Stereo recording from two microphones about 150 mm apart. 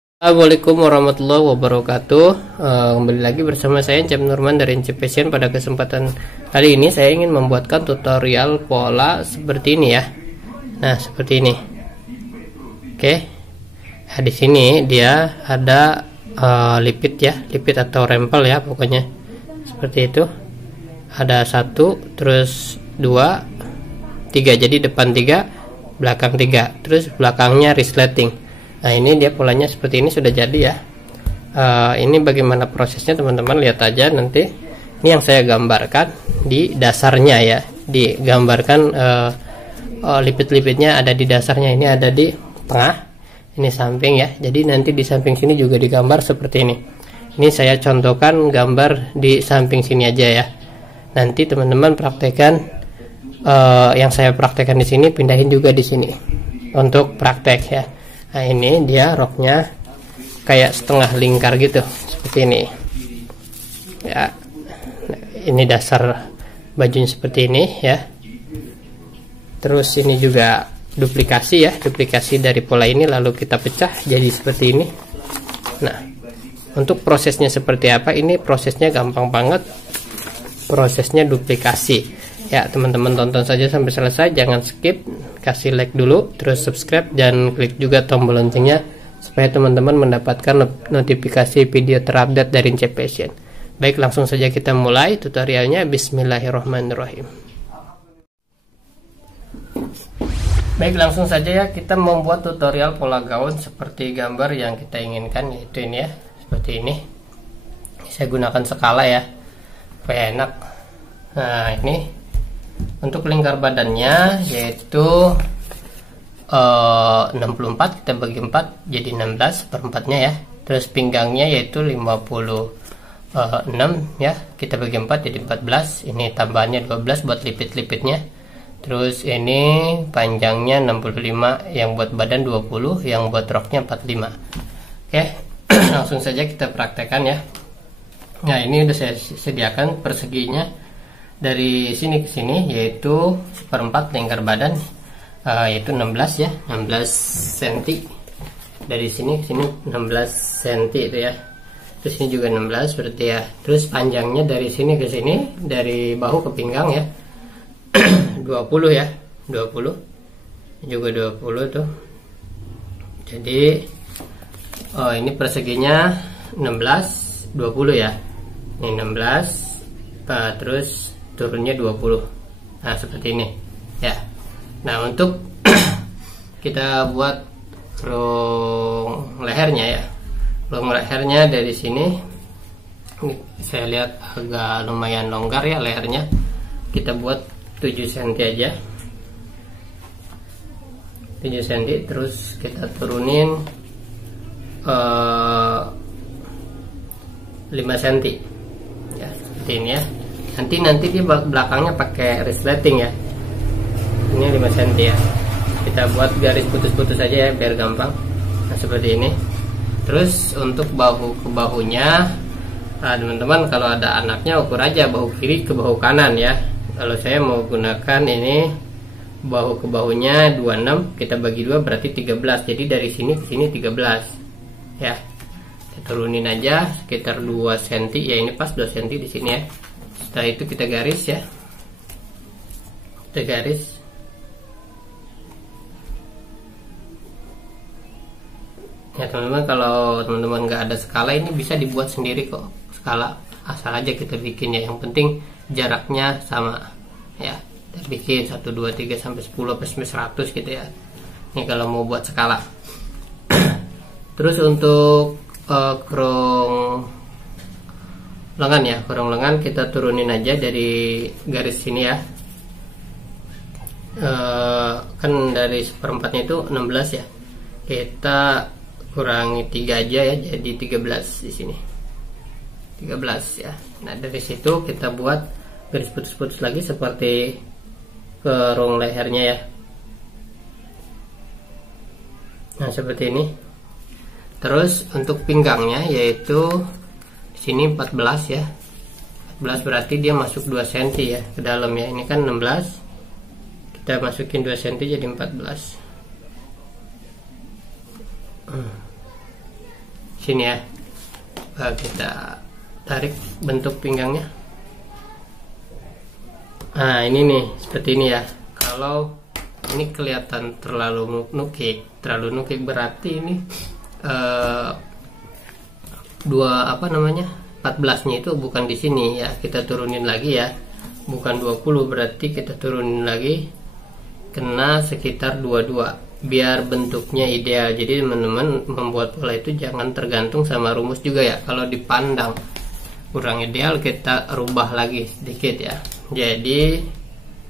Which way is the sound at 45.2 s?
15° right (ahead or behind).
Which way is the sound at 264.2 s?
5° right (ahead or behind).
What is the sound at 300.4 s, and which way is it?
Speech, 10° right (ahead or behind).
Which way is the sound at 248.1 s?
5° right (ahead or behind).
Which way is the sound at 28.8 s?
25° right (ahead or behind).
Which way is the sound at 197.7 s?
10° right (ahead or behind).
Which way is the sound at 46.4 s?
10° right (ahead or behind).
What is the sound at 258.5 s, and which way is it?
Speech, 5° right (ahead or behind).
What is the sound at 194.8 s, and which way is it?
Mantra, 10° right (ahead or behind).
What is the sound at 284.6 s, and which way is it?
Speech, 10° right (ahead or behind).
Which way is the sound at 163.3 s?
5° right (ahead or behind).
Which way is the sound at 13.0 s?
Centre (ahead or behind).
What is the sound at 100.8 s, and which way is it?
Speech, 5° right (ahead or behind).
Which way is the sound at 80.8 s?
10° right (ahead or behind).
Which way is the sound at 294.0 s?
5° right (ahead or behind).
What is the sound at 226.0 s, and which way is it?
Speech, 10° right (ahead or behind).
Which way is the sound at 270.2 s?
10° right (ahead or behind).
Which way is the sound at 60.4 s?
5° left (ahead or behind).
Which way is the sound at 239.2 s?
10° right (ahead or behind).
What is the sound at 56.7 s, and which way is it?
A man's voice, 5° left (ahead or behind).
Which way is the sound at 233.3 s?
10° right (ahead or behind).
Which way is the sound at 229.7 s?
Centre (ahead or behind).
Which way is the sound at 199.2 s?
10° right (ahead or behind).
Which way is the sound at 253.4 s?
15° right (ahead or behind).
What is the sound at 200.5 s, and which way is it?
Speech, 10° right (ahead or behind).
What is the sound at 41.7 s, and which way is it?
Speech, 20° left (ahead or behind).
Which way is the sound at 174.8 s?
5° right (ahead or behind).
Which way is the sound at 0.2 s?
Centre (ahead or behind).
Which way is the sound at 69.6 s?
25° left (ahead or behind).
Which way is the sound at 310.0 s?
Centre (ahead or behind).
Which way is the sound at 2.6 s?
25° right (ahead or behind).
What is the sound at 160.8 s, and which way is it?
Speech, 5° right (ahead or behind).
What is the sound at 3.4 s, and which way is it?
Speech, 10° right (ahead or behind).